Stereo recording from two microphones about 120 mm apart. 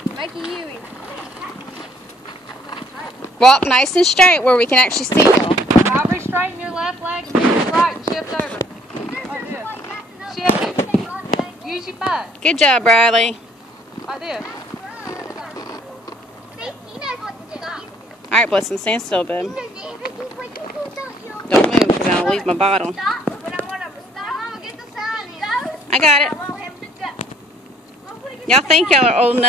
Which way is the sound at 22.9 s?
Centre (ahead or behind).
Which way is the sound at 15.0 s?
25° left (ahead or behind).